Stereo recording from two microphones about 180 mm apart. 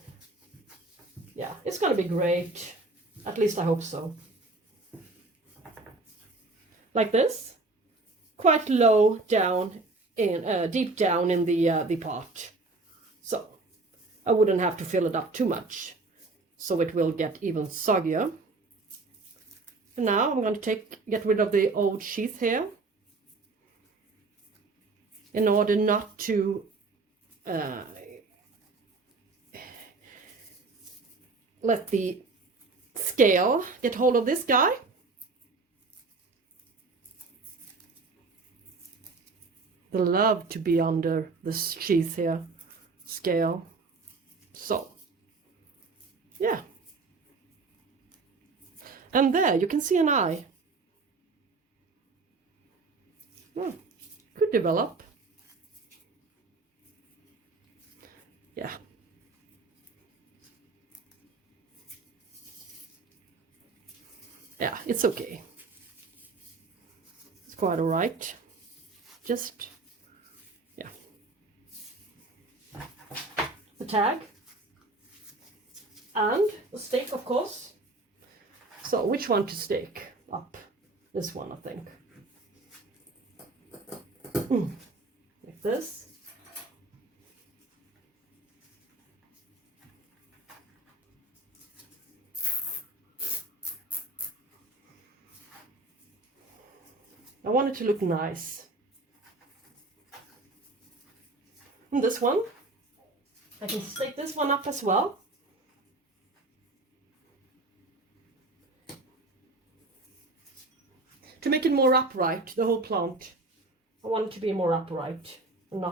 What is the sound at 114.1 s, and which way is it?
Speech, 30° right (ahead or behind).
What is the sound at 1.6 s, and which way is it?
A woman's voice, 40° right (ahead or behind).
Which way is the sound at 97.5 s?
50° right (ahead or behind).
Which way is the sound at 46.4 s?
50° right (ahead or behind).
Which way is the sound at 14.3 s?
40° right (ahead or behind).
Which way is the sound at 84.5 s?
40° right (ahead or behind).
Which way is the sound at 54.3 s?
50° right (ahead or behind).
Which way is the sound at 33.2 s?
45° right (ahead or behind).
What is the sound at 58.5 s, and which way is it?
Dog, 55° right (ahead or behind).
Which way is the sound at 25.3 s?
50° right (ahead or behind).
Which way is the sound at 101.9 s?
45° right (ahead or behind).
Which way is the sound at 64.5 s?
50° right (ahead or behind).